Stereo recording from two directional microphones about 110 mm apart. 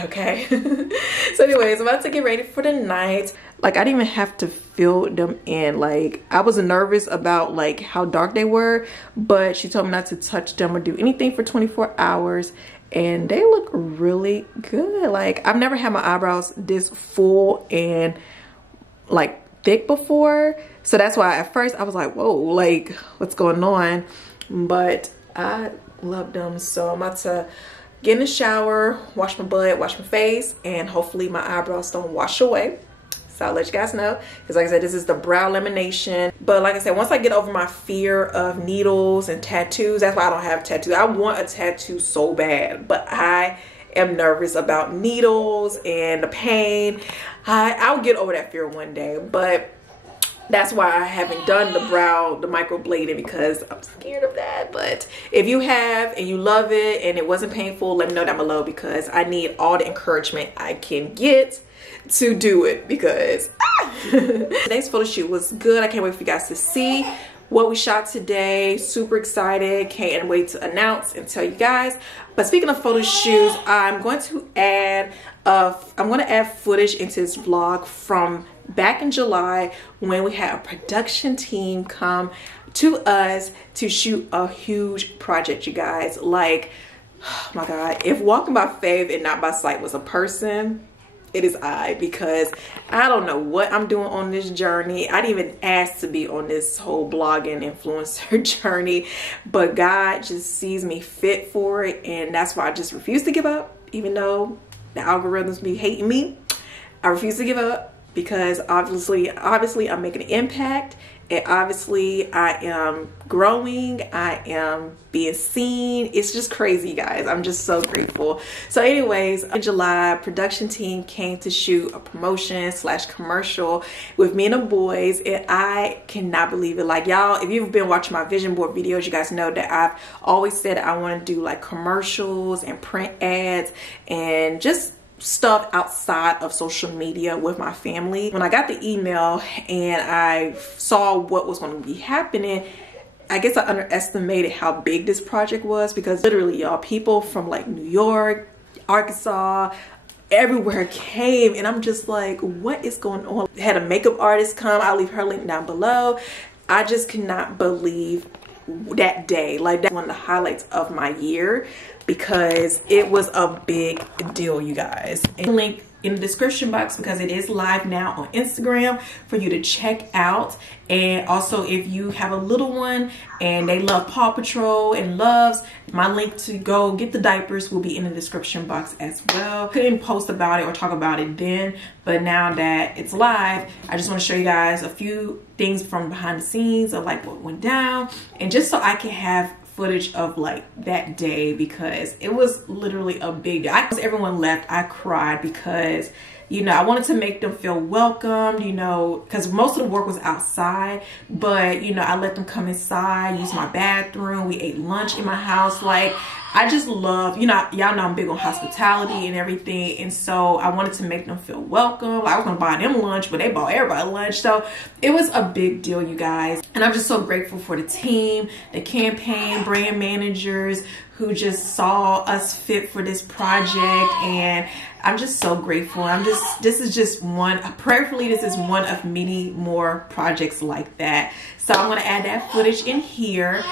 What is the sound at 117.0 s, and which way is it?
Speech, 5° left (ahead or behind).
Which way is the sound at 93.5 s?
Centre (ahead or behind).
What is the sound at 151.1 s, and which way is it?
Speech, 5° left (ahead or behind).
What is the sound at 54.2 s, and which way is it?
Speech, 10° left (ahead or behind).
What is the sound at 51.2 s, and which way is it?
Speech, 15° left (ahead or behind).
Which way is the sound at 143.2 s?
5° left (ahead or behind).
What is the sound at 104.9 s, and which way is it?
Speech, 5° left (ahead or behind).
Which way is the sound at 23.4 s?
10° right (ahead or behind).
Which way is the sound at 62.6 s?
Centre (ahead or behind).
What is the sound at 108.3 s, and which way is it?
Speech, 5° left (ahead or behind).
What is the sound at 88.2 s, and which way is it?
Speech, centre (ahead or behind).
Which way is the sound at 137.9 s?
Centre (ahead or behind).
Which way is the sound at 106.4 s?
5° left (ahead or behind).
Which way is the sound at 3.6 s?
10° right (ahead or behind).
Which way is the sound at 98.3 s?
5° left (ahead or behind).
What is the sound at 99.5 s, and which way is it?
Speech, centre (ahead or behind).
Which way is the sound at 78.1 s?
10° left (ahead or behind).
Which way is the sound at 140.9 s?
5° left (ahead or behind).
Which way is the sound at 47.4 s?
Centre (ahead or behind).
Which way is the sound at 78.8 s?
Centre (ahead or behind).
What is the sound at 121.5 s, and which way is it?
Speech, centre (ahead or behind).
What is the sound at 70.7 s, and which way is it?
Speech, centre (ahead or behind).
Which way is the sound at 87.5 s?
20° left (ahead or behind).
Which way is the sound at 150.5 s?
20° left (ahead or behind).